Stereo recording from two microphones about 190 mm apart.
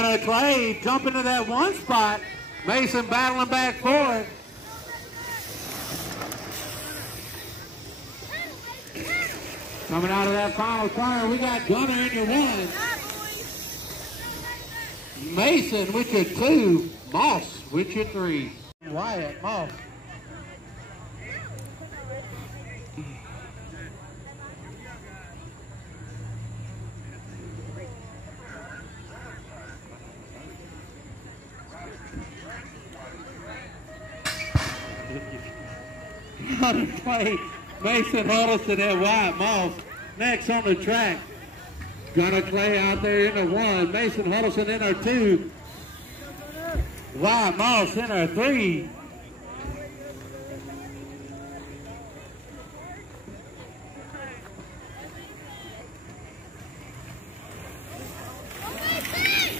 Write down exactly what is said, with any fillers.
Clay jump into that one spot. Mason battling back for it. Coming out of that final corner, we got Gunner in your one. Mason with your two. Moss with your three. Wyatt, Moss. On the play, Mason Huddleston and Wyatt Moss. Next on the track, Gunner Clay out there in the one. Mason Huddleston in our two. Wyatt Moss in our three.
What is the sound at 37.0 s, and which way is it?
Speech, 25° right (ahead or behind).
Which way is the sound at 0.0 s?
15° left (ahead or behind).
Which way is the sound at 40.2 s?
45° right (ahead or behind).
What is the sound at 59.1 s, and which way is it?
Run, 60° left (ahead or behind).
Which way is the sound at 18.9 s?
20° right (ahead or behind).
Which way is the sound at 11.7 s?
35° left (ahead or behind).